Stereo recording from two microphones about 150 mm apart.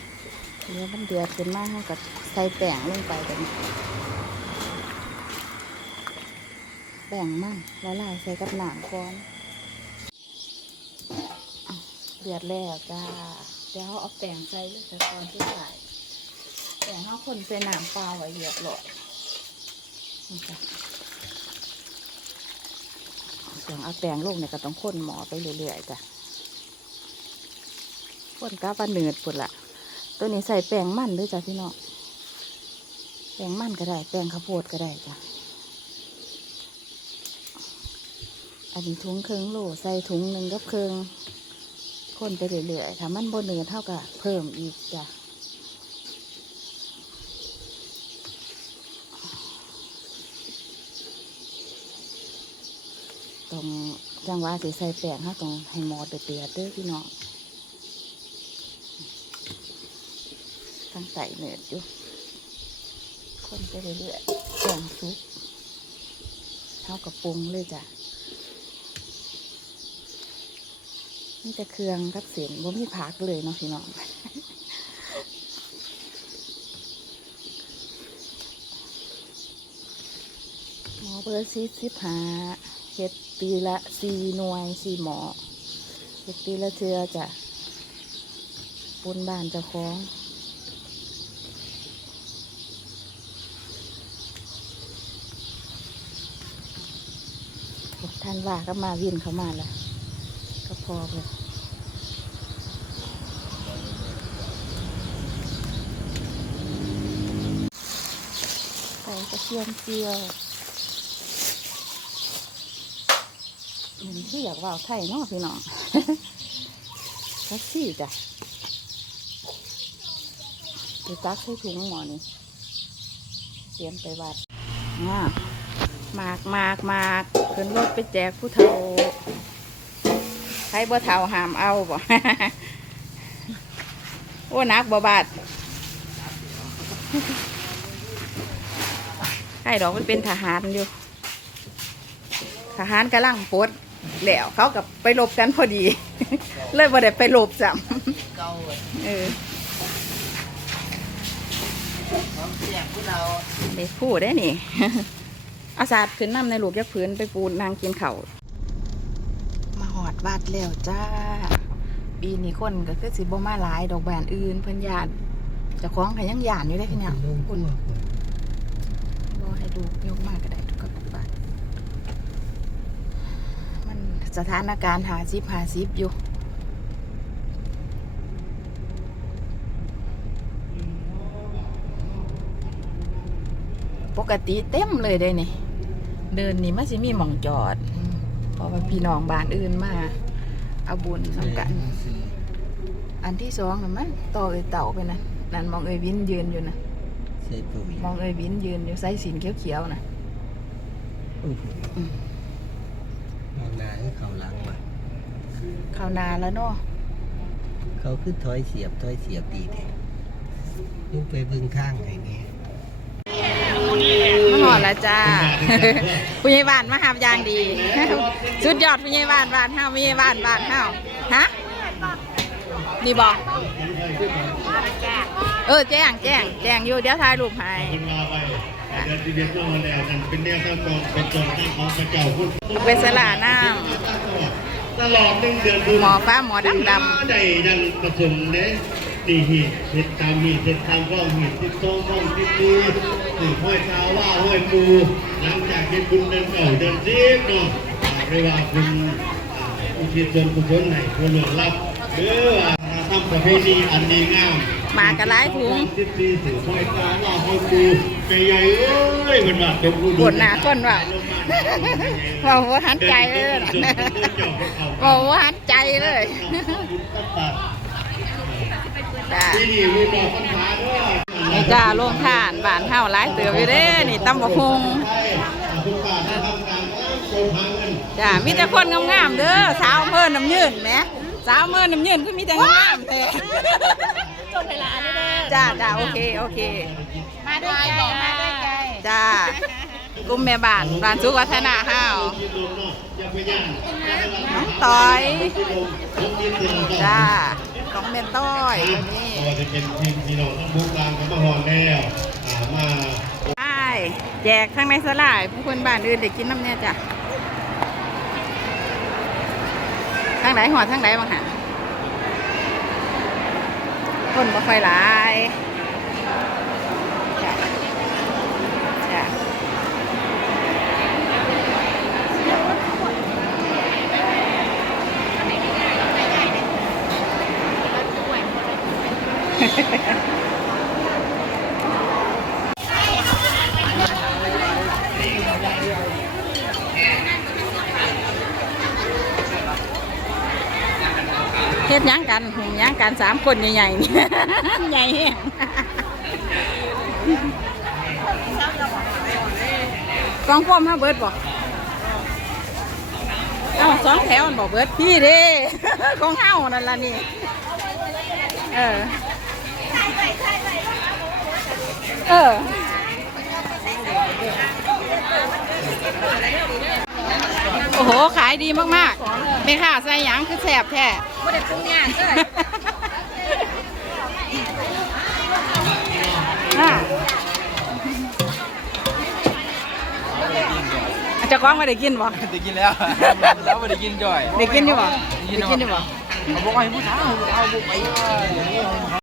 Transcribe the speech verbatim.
เดี๋ยวมันเดือดขึ้นมาเขาก็ใส่แป้งลงไปแบบนี้แป้งมันละลายใส่กับหนังก่อนเดือดแล้วจ้าเดี๋ยวเอาแป้งใส่เลยแต่ก่อนที่ใส่แป้งเขาคนใส่น้ำเปล่าไว้เรียบร้อยนี่จ้ะส่วนเอาแป้งลงเนี่ยก็ต้องคนหมอไปเรื่อยๆจ้ะคนก้าวปลาเนื้อปุ่นละตัวนี้ใส่แป้งมันด้วยจ้ะพี่น้องแป้งมันก็ได้แป้งข้าวโพดก็ได้จ้ะอันนี้ถุงเครื่องโหลใส่ถุงหนึ่งกับเครื่องคนไปเรื่อยๆถ้ามันบนเนื้อเท่ากับเพิ่มอีกจ้ะตรงจังหวะสีใส่แป้งเขาตรงให้หมอเดือดเด้อพี่น้องทั้งใส่เนื้ออยู่คนไปเรื่อยๆแป้งซุปเท่ากับปรุงเลยจ้ะนี่จะเครื่องกับเส้นบ่มีผักเลยเนาะพี่น้องหมอเบอร์ซีสิบห้าเฮ็ดปีละสี่หน่วยสี่หมอเฮ็ดปีละเทื่อจ้ะปุนบ้านเจ้าของท่านว่าก็มาวิ่งเข้ามาแล้วก็พอเลยใส่กระเทียมเจียวมันที่อยากว่าไทยเนาะพี่น้องสักสี่จ้ะจะตักใส่ถุงหมอนี่เตรียมไปวัดอ่ามากมากมากขึ้นรถไปแจกผู้เฒ่าใครบ่เฒ่าหามเอาบ่ โอ้นักบ่บาดใครดอกมันเป็นทหารอยู่ทหารกำลังปลดแล้วเขากับไปลบกันพอดี เลยบ่ได้ไปลบซ้ำเออเด็กผู้ได้นี่ อาสาดขึ้นน้ำในหลูกยักษ์พื้นไปปูนนางกินเข่ามาหอดวัดแล้วจ้าปีนี้คนก็คือสิบ่มาหลายดอกแบนอื่นเพิ่นญาติจะคล้องกันยังหยานอยู่ได้พี่เนี่ยคุณบ่ให้ดูยกมากก็ได้ทุกกับบ้านมันสถานการณ์หาซิบหาซิบอยู่ปกติเต็มเลยได้นี่เดินนี่ไม่ใช่มีหม่องจอดเพราะว่าพี่น้องบ้านอื่นมาเอาบุญสำคัญอันที่สองนะมั้งต่อเอ่ยเต่าไปนะนั่นมองเอ่ยวินยืนอยู่นะมองเอ่ยวินยืนอยู่ใส่สีเขียวๆนะมองนาให้เขาหลังมาเขานาแล้วเนาะเขาคือถอยเสียบถอยเสียบดีแท้ยิ่งไปบึงข้างไหนเนี่ย มาหอดละจ้าผู้ใหญ่บ้านมาหาบยางดีสุดยอดผู้ใหญ่บ้านบ้านเฮาผู้ใหญ่บ้านบ้านเฮาฮะดีบอกเออแจ้งแจ้งแจ้งอยู่เดี๋ยวถ่ายรูปให้เป็นสลาน้ำตลอดหนึ่งเดือนหมอฟ้าหมอดำดำได้ดังประสมเนี่ยตีหีดเห็ดตามหีดเห็ดตามก้องหีดติดโต้มองติดมือติดห้อยเท้าว่าห้อยปูหลังจากเห็ดบุญเดินเก่าเดินซีบเนาะเรียกว่าคุณอุทิศส่วนกุศลให้คนหลงรับหรือว่าทำประเพณีอันดีงามมากระไรถุงติดตีติดห้อยเท้าว่าห้อยปูใหญ่ๆเอ้ยมันว่าตกลุ่มปวดหนาคนว่าว่าหัวหันใจเลยว่าหัวหันใจเลยนี่จ้าลงทานบ้านเฮาหลายเติบอยู่เด้นี่ตำบักหุ่งจ้ามีแต่คนงามๆเด้อสาวเมื่อน้ำยืนไหมสาวเมื่อน้ำยืนก็มีแต่งามแต่จบเวลาเด้อจ้าจ้าโอเคโอเคมาด้วยใจมาด้วยใจจ้ากลุ่มแม่บ้านบ้านสุขวัฒนาเฮาน้องต้อยจ้าของเมนต้อยนี่จะเป็นทีมที่เราต้องบุกลางกันมาหอนแล้วมาใช่แจกข้างในสลายผู้คนบ้านอื่นเด็กกินน้ำเนี่ยจ้ะทางไหนหอดทางไหนบ้างฮะคนบ่ค่อยหลายจ้ะจ้ะเฮ็ดยังกันหุ่มยังกันสามคนใหญ่ๆนี่ใหญ่แห้งกองพ่อมาเบิดบ่เอ้าสองแถวมันบอกเบิดพี่เด้ของเฮานั่นล่ะนี่เออเออโอ้โหขายดีมากๆไม่ค่ะใส่หยังคือแสบแท้ไม่ได้ปรุงงานเลยจะก้องมาได้กินบ่ได้กินแล้วแล้วมาได้กินจ่อยได้กินอยู่บ่ได้กินอยู่บ่เขาบอกให้ผู้สาวเอาบุกไป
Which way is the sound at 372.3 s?
15° left (ahead or behind).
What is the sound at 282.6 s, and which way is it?
A woman's voice, 30° left (ahead or behind).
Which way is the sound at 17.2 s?
75° right (ahead or behind).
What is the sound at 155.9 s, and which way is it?
A woman's voice, 30° left (ahead or behind).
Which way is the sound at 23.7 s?
Centre (ahead or behind).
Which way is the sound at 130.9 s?
10° left (ahead or behind).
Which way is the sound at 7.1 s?
30° right (ahead or behind).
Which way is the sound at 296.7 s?
20° left (ahead or behind).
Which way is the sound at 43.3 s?
10° right (ahead or behind).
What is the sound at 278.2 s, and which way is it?
A woman's voice, 5° left (ahead or behind).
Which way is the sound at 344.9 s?
45° left (ahead or behind).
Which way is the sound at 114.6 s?
30° right (ahead or behind).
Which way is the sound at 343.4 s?
25° left (ahead or behind).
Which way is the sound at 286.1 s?
15° left (ahead or behind).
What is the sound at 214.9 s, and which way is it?
A woman's voice, 20° left (ahead or behind).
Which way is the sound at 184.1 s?
20° left (ahead or behind).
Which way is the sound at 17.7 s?
55° right (ahead or behind).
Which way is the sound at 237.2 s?
90° right.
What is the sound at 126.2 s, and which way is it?
Speech, centre (ahead or behind).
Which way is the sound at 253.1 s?
30° right (ahead or behind).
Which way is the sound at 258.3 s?
20° right (ahead or behind).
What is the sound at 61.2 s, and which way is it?
Speech, 15° right (ahead or behind).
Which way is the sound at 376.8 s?
15° right (ahead or behind).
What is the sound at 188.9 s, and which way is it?
Speech, 20° left (ahead or behind).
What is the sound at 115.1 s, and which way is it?
Speech, 20° right (ahead or behind).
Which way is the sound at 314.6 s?
15° left (ahead or behind).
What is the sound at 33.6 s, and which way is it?
Speech, 15° right (ahead or behind).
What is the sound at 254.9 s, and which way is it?
Speech, 25° left (ahead or behind).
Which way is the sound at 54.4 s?
20° right (ahead or behind).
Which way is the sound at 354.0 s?
35° left (ahead or behind).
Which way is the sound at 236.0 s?
25° left (ahead or behind).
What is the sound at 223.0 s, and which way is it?
A woman's voice, 35° left (ahead or behind).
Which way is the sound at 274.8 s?
10° left (ahead or behind).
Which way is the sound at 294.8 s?
20° left (ahead or behind).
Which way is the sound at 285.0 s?
20° left (ahead or behind).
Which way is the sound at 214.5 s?
25° left (ahead or behind).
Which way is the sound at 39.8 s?
25° right (ahead or behind).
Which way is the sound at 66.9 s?
10° right (ahead or behind).